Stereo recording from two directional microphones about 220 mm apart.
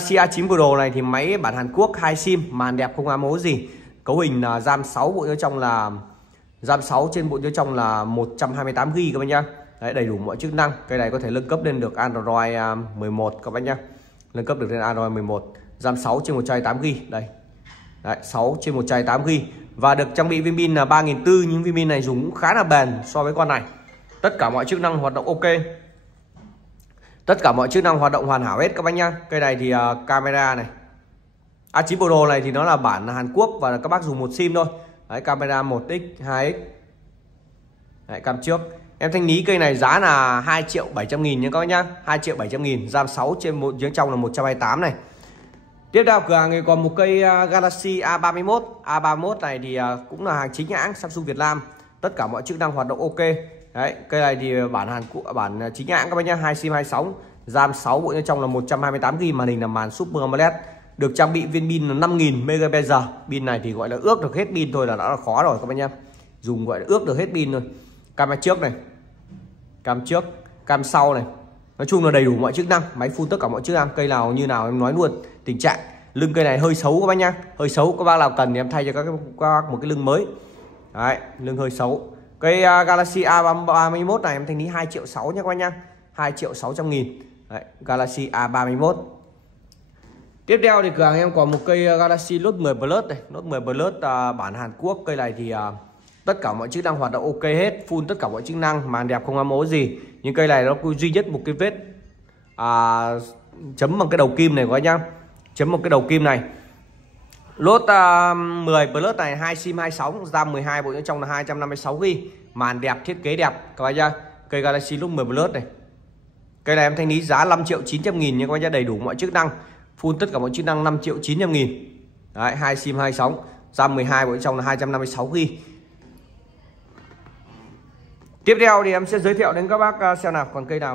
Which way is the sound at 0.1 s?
10° left (ahead or behind).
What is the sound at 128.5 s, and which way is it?
A man's voice, 5° left (ahead or behind).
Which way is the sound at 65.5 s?
15° left (ahead or behind).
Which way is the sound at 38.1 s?
15° left (ahead or behind).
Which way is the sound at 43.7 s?
5° left (ahead or behind).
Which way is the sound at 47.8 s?
10° left (ahead or behind).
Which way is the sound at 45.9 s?
20° left (ahead or behind).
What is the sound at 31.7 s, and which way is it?
A man's voice, 15° left (ahead or behind).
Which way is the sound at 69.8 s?
15° left (ahead or behind).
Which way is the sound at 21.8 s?
10° left (ahead or behind).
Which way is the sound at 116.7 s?
5° left (ahead or behind).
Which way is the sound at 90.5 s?
30° left (ahead or behind).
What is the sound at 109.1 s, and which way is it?
A man's voice, 5° left (ahead or behind).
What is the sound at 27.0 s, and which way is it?
A man's voice, 5° left (ahead or behind).